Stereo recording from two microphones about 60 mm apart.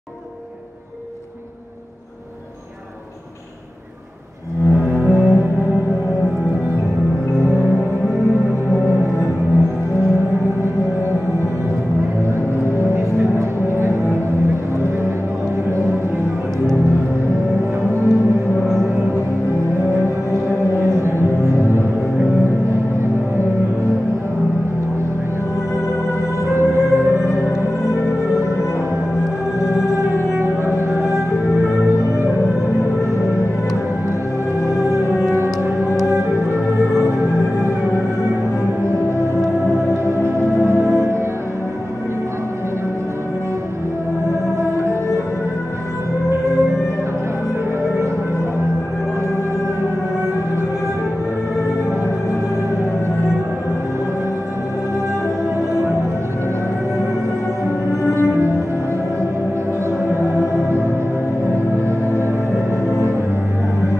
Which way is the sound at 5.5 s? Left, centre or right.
Right.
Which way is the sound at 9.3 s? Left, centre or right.
Right.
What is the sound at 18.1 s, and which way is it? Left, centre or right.
Gong, right.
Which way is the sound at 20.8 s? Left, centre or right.
Right.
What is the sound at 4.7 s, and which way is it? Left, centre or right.
Music, centre.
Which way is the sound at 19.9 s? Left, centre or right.
Right.